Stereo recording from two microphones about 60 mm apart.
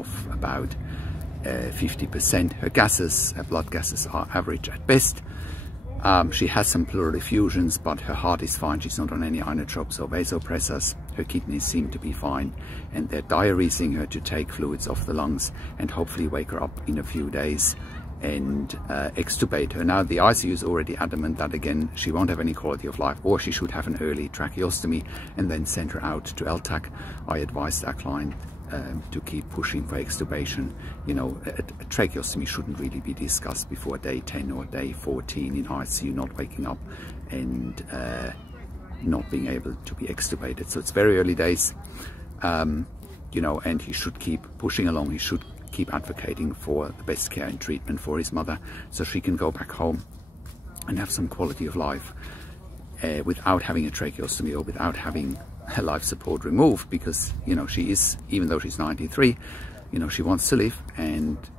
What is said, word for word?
of about uh, fifty percent. Her gases, her blood gases are average at best. Um, she has some pleural effusions, but her heart is fine. She's not on any inotropes or vasopressors. Her kidneys seem to be fine, and they're diuresing her to take fluids off the lungs and hopefully wake her up in a few days and uh, extubate her. Now, the I C U is already adamant that, again, she won't have any quality of life, or she should have an early tracheostomy and then send her out to L T A C. I advised our client um, to keep pushing for extubation. You know, a, a tracheostomy shouldn't really be discussed before day ten or day fourteen in I C U, not waking up and uh, not being able to be extubated. So it's very early days, um, you know, and he should keep pushing along. He should keep advocating for the best care and treatment for his mother, so she can go back home and have some quality of life uh, without having a tracheostomy or without having her life support removed, because, you know, she is, even though she's ninety-three, you know, she wants to live, and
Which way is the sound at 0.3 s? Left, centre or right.
Left.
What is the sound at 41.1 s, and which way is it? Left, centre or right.
Speech, left.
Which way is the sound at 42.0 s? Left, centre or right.
Left.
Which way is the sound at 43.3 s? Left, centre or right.
Left.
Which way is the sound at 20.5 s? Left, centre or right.
Left.